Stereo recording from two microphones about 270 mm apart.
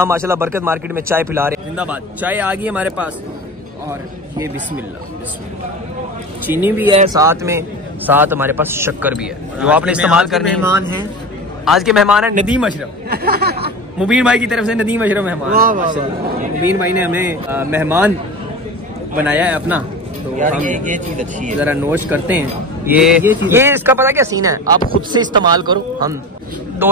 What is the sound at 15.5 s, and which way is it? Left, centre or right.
A man's voice, right.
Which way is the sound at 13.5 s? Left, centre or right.
Right.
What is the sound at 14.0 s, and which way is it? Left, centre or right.
A man's voice, centre.